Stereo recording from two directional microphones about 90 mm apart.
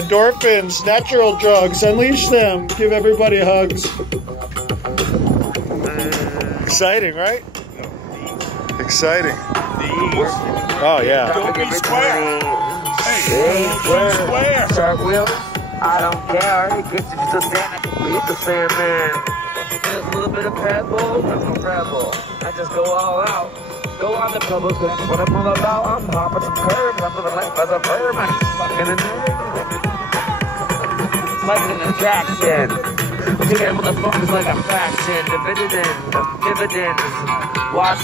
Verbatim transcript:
Endorphins, natural drugs, unleash them. Give everybody hugs. Exciting, right? Exciting. Oh, yeah. Don't be square. Hey, don't square. Shark wheels. I don't care. It gets you to stand. It's the Sandman. And a little bit of pebble. That's no rebel. I just go all out. Go on the public, that's what I'm all about. I'm hopping some curves. I'm living life as a verb. I'm fucking a nerd. Like an attraction. Together motherfuckers like a fraction. Dividend, dividends. Watch.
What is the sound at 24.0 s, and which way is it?
Speech, 70° right (ahead or behind).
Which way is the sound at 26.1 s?
40° left (ahead or behind).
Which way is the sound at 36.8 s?
20° left (ahead or behind).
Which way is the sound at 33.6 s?
45° left (ahead or behind).